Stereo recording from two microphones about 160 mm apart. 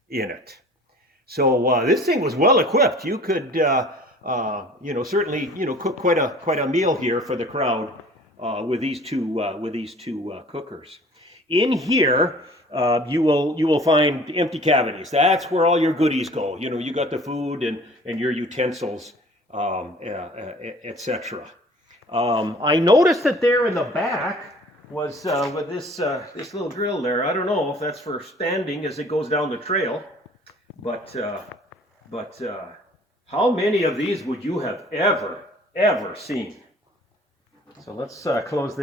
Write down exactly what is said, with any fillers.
in it. So uh, this thing was well equipped. You could, uh, uh, you know, certainly, you know, cook quite a quite a meal here for the crowd uh, with these two uh, with these two uh, cookers. In here, uh, you will you will find empty cavities. That's where all your goodies go. You know, you got the food and and your utensils, um, et cetera. Um, I noticed that there in the back was uh, with this uh, this little grill there. I don't know if that's for standing as it goes down the trail. But, uh, but uh, how many of these would you have ever, ever seen? So let's uh, close this.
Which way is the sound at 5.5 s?
60° right (ahead or behind).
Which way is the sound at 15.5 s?
45° right (ahead or behind).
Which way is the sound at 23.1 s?
Centre (ahead or behind).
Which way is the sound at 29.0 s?
40° left (ahead or behind).